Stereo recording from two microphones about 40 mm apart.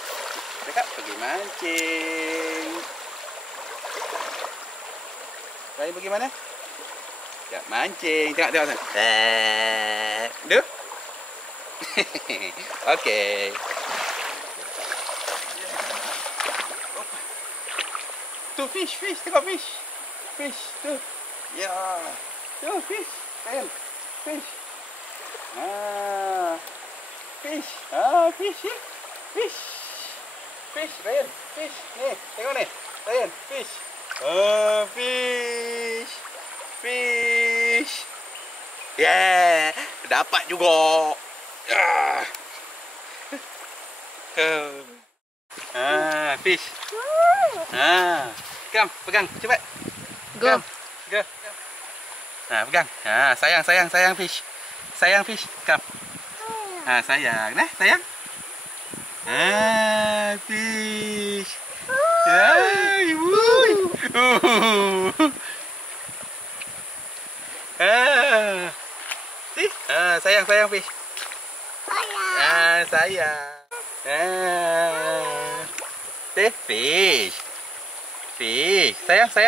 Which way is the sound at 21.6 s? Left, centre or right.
Left.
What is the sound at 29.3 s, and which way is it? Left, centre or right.
Speech, left.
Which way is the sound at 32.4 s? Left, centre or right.
Centre.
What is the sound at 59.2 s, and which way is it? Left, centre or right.
Speech, centre.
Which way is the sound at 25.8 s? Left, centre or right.
Centre.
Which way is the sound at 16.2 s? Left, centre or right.
Centre.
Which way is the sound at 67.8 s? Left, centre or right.
Centre.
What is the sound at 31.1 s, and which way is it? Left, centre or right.
Speech, left.